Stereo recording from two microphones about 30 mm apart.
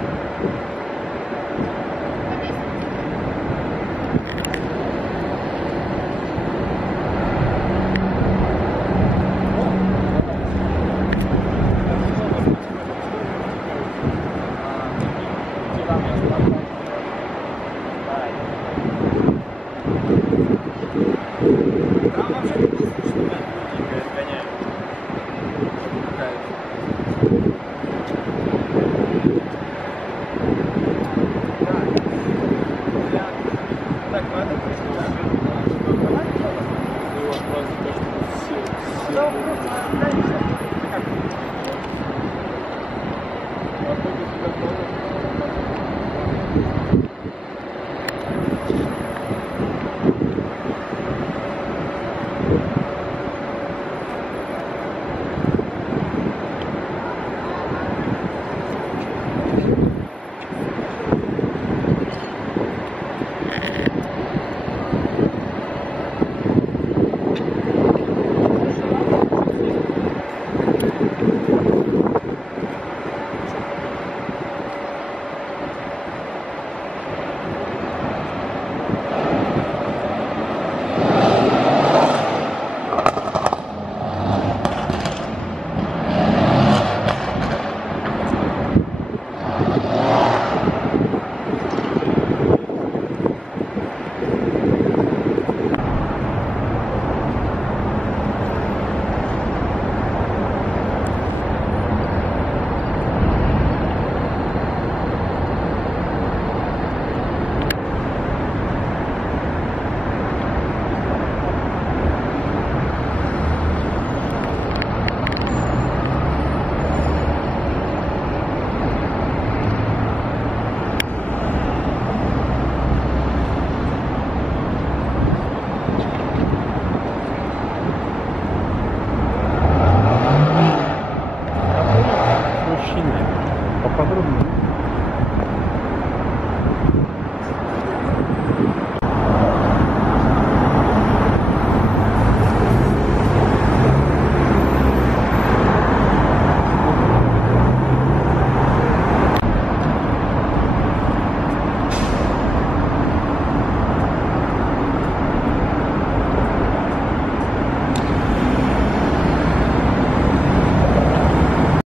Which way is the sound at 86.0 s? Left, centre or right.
Centre.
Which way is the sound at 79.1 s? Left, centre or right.
Centre.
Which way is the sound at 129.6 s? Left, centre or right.
Left.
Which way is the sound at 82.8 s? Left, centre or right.
Right.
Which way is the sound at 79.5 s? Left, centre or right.
Centre.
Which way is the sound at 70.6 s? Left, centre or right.
Left.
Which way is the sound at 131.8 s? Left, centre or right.
Left.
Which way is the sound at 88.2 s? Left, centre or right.
Centre.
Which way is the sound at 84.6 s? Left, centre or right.
Centre.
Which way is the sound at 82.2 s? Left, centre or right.
Centre.